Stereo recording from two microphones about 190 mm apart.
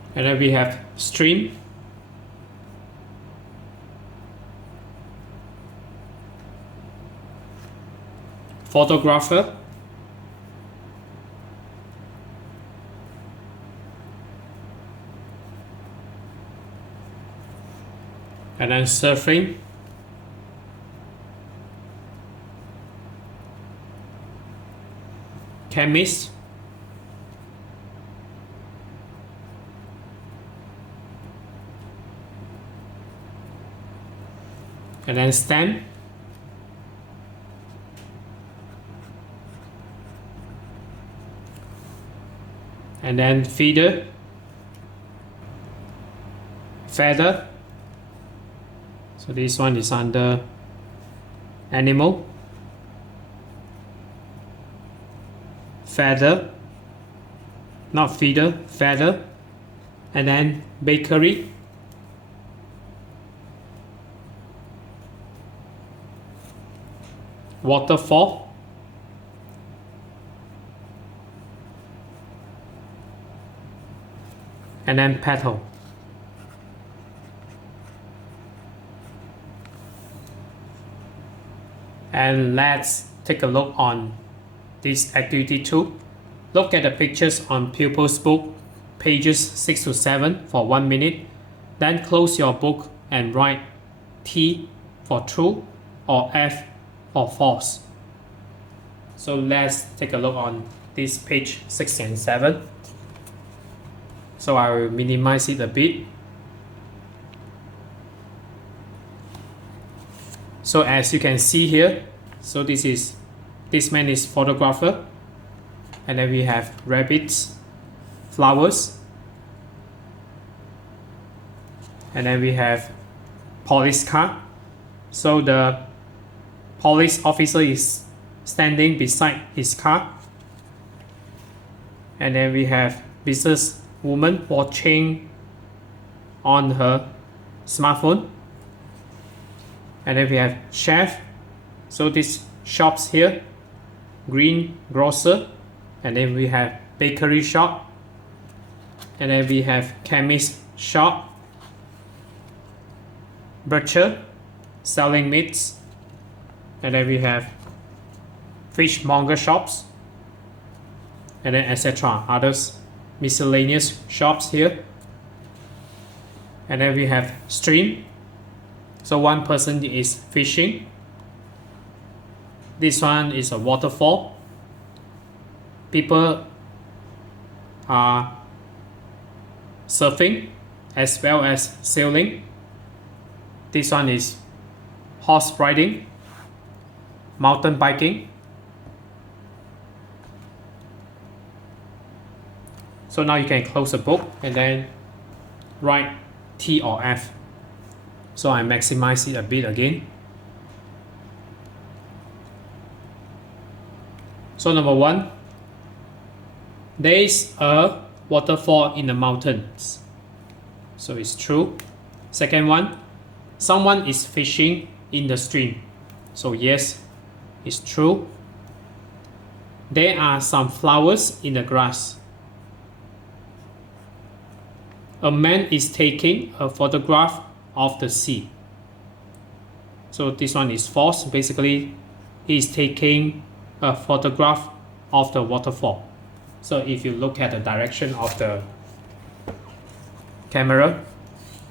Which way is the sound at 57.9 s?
20° right (ahead or behind).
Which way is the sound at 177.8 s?
20° right (ahead or behind).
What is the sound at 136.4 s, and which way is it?
Speech, 20° right (ahead or behind).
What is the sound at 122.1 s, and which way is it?
Speech, 15° right (ahead or behind).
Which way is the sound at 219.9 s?
25° right (ahead or behind).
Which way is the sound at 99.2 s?
30° right (ahead or behind).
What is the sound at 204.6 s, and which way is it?
Speech, 20° right (ahead or behind).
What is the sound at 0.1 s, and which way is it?
Speech, 30° right (ahead or behind).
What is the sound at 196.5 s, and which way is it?
Speech, 20° right (ahead or behind).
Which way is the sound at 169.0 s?
15° right (ahead or behind).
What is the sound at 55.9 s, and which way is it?
Speech, 20° right (ahead or behind).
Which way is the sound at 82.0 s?
15° right (ahead or behind).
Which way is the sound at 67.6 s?
25° right (ahead or behind).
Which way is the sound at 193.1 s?
15° right (ahead or behind).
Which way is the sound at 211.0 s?
30° right (ahead or behind).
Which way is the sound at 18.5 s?
35° right (ahead or behind).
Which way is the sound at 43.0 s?
30° right (ahead or behind).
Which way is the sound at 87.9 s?
30° right (ahead or behind).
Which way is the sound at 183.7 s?
15° right (ahead or behind).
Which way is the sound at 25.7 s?
35° right (ahead or behind).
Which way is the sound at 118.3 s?
20° right (ahead or behind).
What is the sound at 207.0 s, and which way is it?
Speech, 30° right (ahead or behind).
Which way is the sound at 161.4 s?
20° right (ahead or behind).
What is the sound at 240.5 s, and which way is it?
Speech, 15° right (ahead or behind).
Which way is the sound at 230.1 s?
25° right (ahead or behind).